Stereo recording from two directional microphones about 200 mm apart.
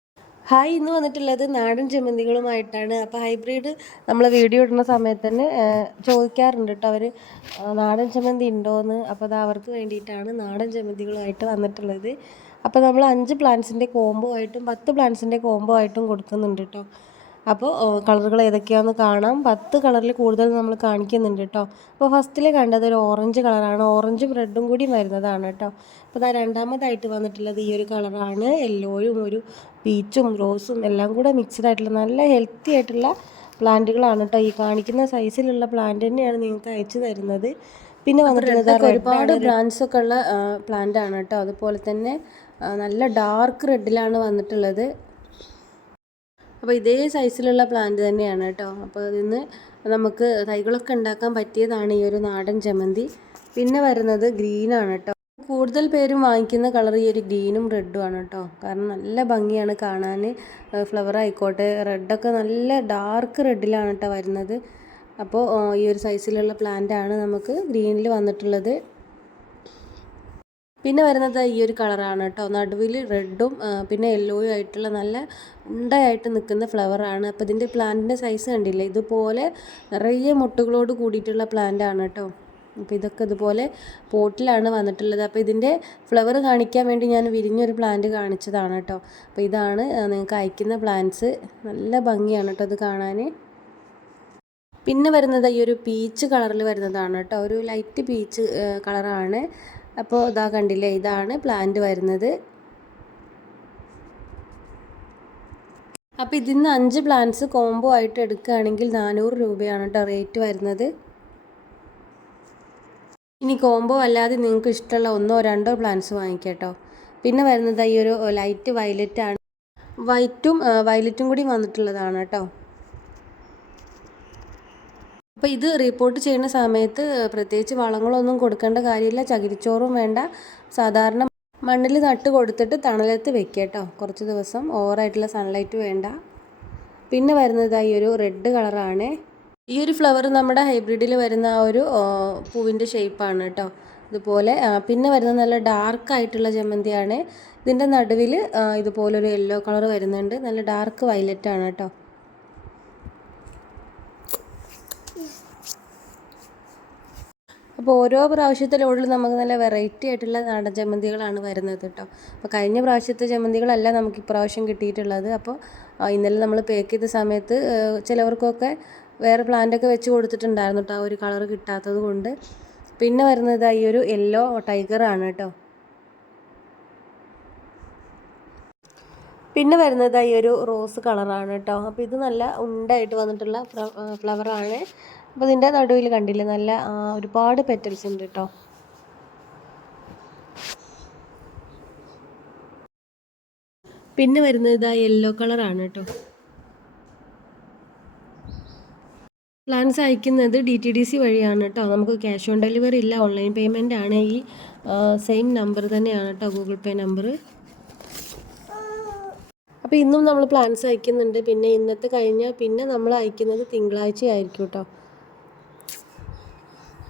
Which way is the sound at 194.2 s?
35° left (ahead or behind).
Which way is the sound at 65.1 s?
10° left (ahead or behind).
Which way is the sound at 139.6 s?
25° left (ahead or behind).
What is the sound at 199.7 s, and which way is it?
Speech, 35° left (ahead or behind).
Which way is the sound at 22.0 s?
30° left (ahead or behind).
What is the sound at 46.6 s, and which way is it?
A woman's voice, 25° left (ahead or behind).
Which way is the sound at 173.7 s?
5° left (ahead or behind).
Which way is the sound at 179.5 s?
15° left (ahead or behind).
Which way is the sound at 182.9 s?
25° left (ahead or behind).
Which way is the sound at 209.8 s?
30° left (ahead or behind).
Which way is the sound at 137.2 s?
10° left (ahead or behind).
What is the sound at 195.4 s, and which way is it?
Speech, 35° left (ahead or behind).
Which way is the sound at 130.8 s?
20° left (ahead or behind).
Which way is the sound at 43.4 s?
15° left (ahead or behind).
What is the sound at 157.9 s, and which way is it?
Speech, 10° left (ahead or behind).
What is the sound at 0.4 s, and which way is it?
A woman's voice, 30° left (ahead or behind).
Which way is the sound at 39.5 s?
20° left (ahead or behind).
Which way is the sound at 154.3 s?
60° left (ahead or behind).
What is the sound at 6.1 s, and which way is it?
Speech, 35° left (ahead or behind).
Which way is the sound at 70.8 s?
20° left (ahead or behind).